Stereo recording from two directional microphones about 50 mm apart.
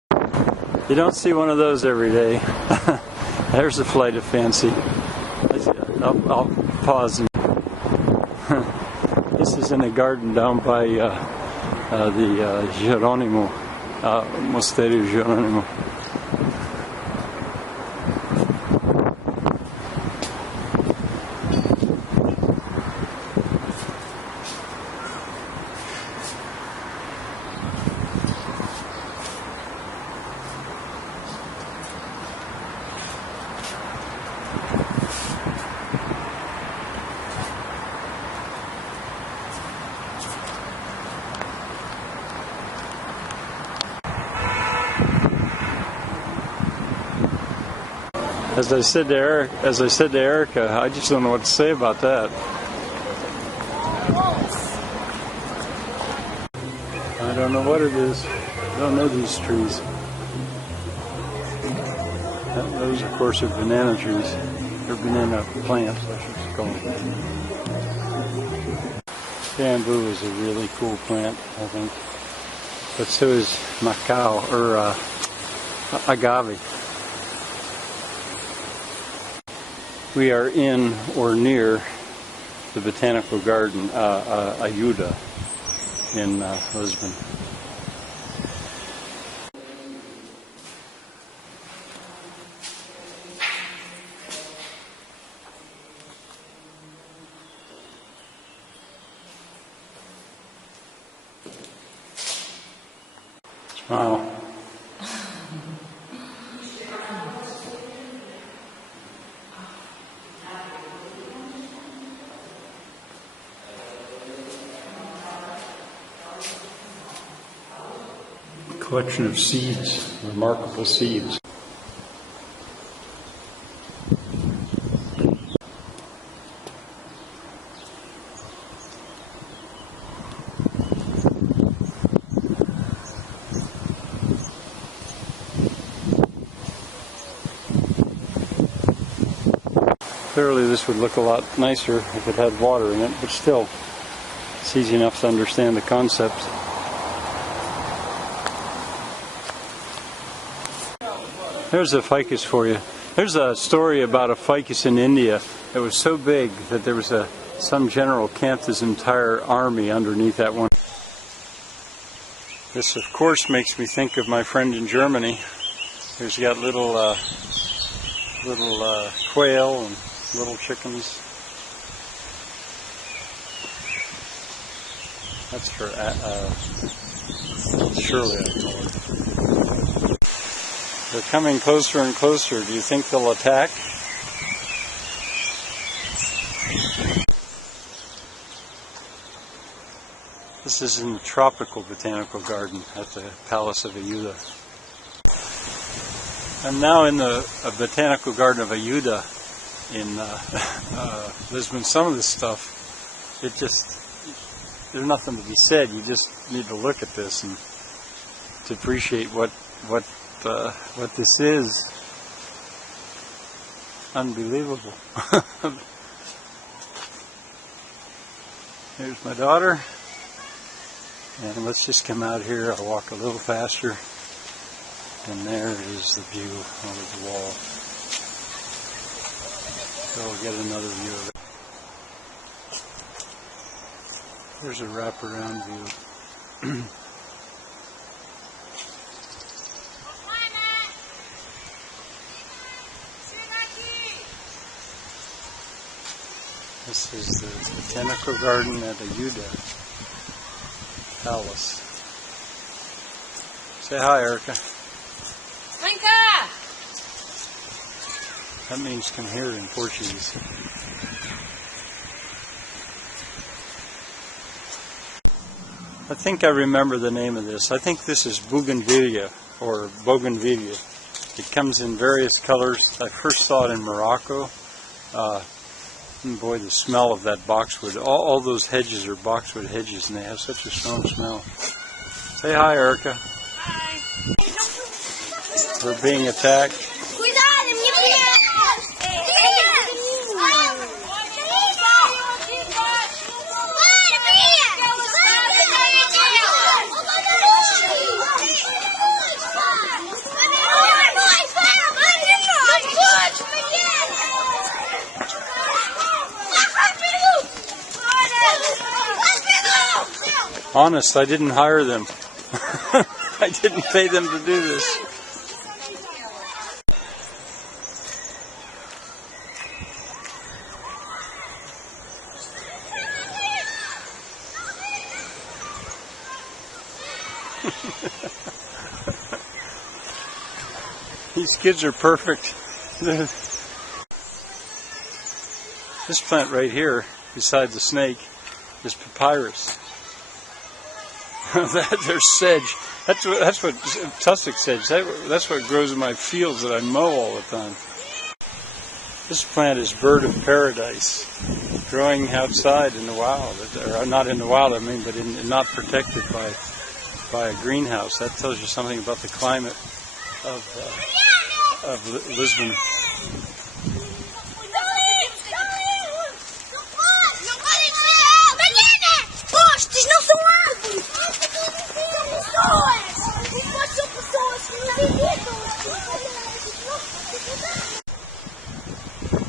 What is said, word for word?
You don't see one of those every day. There's a flight of fancy. I'll, I'll pause. And this is in a garden down by uh, uh, the uh, Geronimo, uh, Mosterio Geronimo. As I said to Eric, as I said to Erica, I just don't know what to say about that. I don't know what it is. I don't know these trees. Those, of course, are banana trees. They're banana plants, I should call them. Bamboo is a really cool plant, I think. But so is macao, or uh, agave. We are in or near the botanical garden, uh, uh, Ayuda, in uh, Lisbon. Smile. Collection of seeds, remarkable seeds. Clearly this would look a lot nicer if it had water in it, but still, it's easy enough to understand the concept. There's a ficus for you. There's a story about a ficus in India that was so big that there was a some general camped his entire army underneath that one. This, of course, makes me think of my friend in Germany, who's got little uh, little uh, quail and little chickens. That's for uh, Shirley, I call her. They're coming closer and closer. Do you think they'll attack? This is in the tropical botanical garden at the Palace of Ayuda. I'm now in the uh, Botanical Garden of Ayuda in uh, uh, Lisbon. Some of this stuff, it just, there's nothing to be said. You just need to look at this and to appreciate what what uh, what this is. Unbelievable. Here's my daughter, and let's just come out here. I'll walk a little faster. And there is the view over the wall. So we'll get another view of it. There's a wraparound view. This is the Botanical Garden at Ayuda Palace. Say hi, Erica. That means come here in Portuguese. I think I remember the name of this. I think this is bougainvillea or bougainvillea. It comes in various colors. I first saw it in Morocco. Uh, boy, the smell of that boxwood. All, all those hedges are boxwood hedges, and they have such a strong smell. Say hi, Erica. Hi. We're being attacked. Honest, I didn't hire them. I didn't pay them to do this. These kids are perfect. This plant right here, beside the snake, is papyrus. that, there's sedge. That's what, that's what tussock sedge. That, that's what grows in my fields that I mow all the time. This plant is bird of paradise, growing outside in the wild, or not in the wild, I mean, but in, not protected by by a greenhouse. That tells you something about the climate of uh, of Lisbon.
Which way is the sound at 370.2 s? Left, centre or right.
Right.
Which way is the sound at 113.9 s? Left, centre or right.
Centre.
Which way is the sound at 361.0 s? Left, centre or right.
Right.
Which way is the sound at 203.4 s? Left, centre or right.
Right.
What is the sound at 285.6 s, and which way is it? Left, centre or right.
Speech, centre.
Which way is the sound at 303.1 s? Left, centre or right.
Centre.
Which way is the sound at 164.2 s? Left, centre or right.
Centre.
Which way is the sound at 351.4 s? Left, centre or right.
Right.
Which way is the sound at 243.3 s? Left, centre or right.
Left.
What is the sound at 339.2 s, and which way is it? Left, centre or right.
Speech, centre.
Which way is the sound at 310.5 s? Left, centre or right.
Centre.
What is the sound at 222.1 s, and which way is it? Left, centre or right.
Speech, centre.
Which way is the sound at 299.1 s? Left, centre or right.
Right.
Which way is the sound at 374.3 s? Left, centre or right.
Right.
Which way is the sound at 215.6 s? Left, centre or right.
Centre.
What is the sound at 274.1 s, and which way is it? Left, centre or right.
Speech, right.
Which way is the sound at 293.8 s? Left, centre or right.
Left.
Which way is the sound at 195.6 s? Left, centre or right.
Left.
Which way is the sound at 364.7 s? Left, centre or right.
Left.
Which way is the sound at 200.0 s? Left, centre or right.
Centre.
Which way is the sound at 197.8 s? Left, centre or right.
Centre.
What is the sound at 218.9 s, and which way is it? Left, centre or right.
Speech, centre.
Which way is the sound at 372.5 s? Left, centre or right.
Right.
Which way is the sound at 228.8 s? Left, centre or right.
Left.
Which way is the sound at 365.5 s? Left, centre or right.
Centre.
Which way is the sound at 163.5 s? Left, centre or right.
Centre.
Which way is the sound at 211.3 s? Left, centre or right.
Right.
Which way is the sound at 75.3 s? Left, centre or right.
Left.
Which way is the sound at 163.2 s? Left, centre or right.
Centre.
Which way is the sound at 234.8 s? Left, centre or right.
Centre.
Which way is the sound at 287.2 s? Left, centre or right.
Left.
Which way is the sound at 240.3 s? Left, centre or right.
Left.